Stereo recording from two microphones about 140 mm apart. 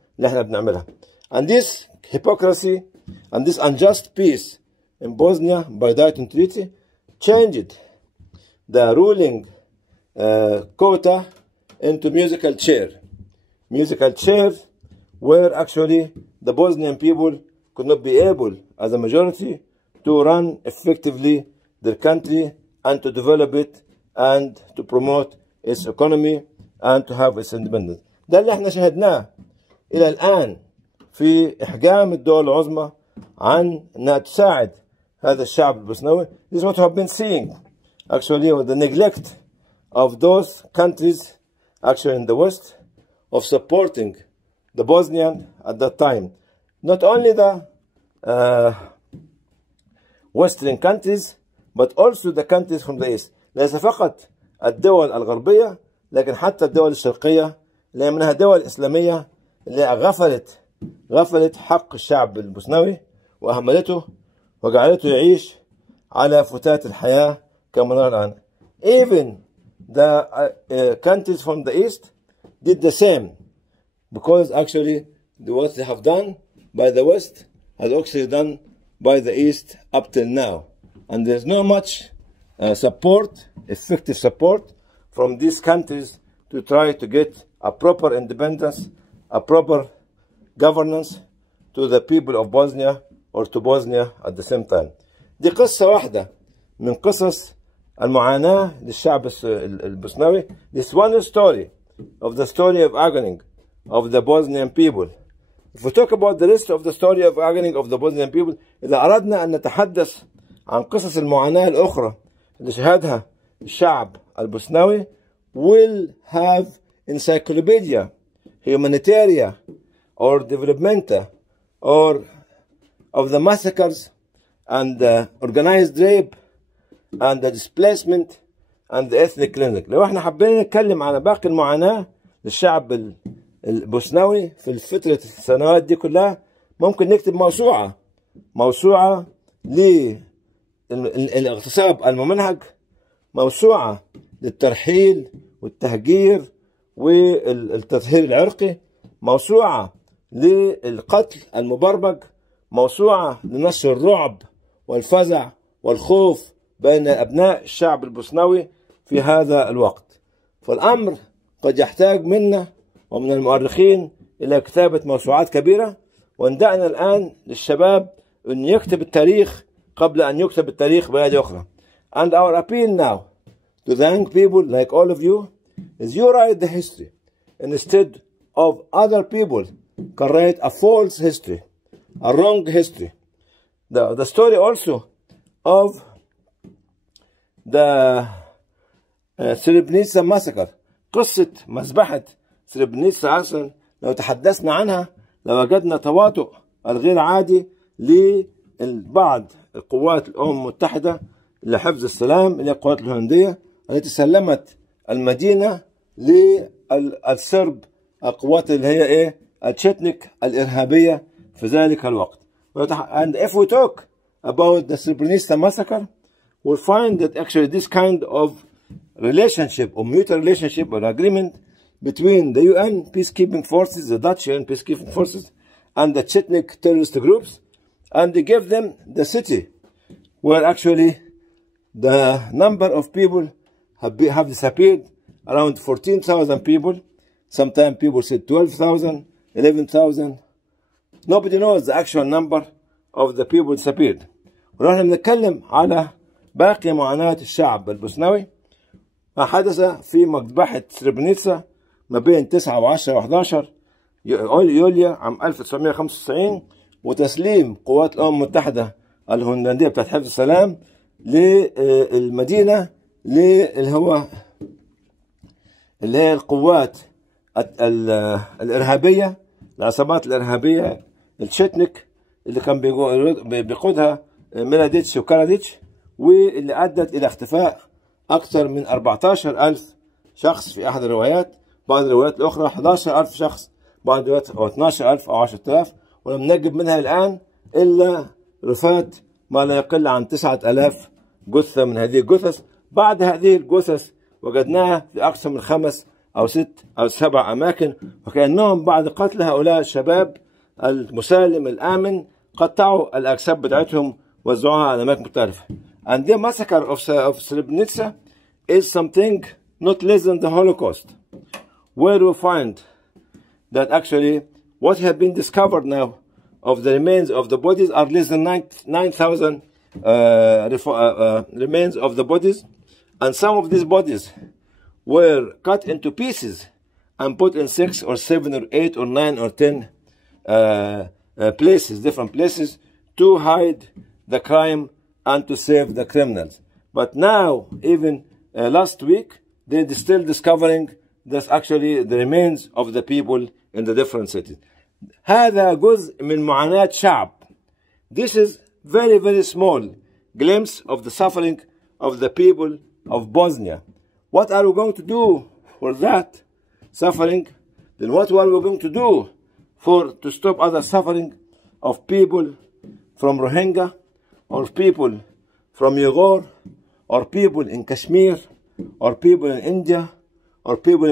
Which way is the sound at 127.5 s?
30° left (ahead or behind).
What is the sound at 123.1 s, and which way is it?
Speech, 20° left (ahead or behind).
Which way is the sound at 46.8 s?
25° left (ahead or behind).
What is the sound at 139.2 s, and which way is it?
Speech, 20° left (ahead or behind).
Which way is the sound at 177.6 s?
15° left (ahead or behind).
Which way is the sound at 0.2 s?
25° left (ahead or behind).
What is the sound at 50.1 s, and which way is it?
A man's voice, 15° left (ahead or behind).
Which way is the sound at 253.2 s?
15° left (ahead or behind).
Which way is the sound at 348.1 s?
10° left (ahead or behind).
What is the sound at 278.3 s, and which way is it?
A man's voice, 35° left (ahead or behind).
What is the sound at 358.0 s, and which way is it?
A man's voice, 20° left (ahead or behind).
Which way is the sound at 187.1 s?
15° left (ahead or behind).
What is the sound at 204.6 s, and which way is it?
Speech, 20° left (ahead or behind).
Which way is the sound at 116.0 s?
30° left (ahead or behind).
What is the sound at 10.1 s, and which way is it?
Speech, 25° left (ahead or behind).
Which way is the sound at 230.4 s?
10° left (ahead or behind).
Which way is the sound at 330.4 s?
5° left (ahead or behind).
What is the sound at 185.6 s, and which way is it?
Speech, 15° left (ahead or behind).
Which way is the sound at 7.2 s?
25° left (ahead or behind).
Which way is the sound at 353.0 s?
15° left (ahead or behind).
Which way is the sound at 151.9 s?
20° left (ahead or behind).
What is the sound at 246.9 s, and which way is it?
A man's voice, 25° left (ahead or behind).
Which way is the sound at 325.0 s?
10° left (ahead or behind).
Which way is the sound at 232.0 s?
25° left (ahead or behind).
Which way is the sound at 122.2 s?
30° left (ahead or behind).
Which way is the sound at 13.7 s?
25° left (ahead or behind).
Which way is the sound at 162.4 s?
30° left (ahead or behind).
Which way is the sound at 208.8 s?
20° left (ahead or behind).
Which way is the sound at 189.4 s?
10° left (ahead or behind).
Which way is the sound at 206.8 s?
20° left (ahead or behind).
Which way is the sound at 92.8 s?
20° left (ahead or behind).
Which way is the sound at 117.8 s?
15° left (ahead or behind).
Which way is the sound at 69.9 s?
20° left (ahead or behind).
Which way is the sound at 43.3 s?
35° left (ahead or behind).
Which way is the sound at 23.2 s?
15° left (ahead or behind).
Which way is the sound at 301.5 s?
10° left (ahead or behind).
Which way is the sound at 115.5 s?
30° left (ahead or behind).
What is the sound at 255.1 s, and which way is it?
Speech, 10° left (ahead or behind).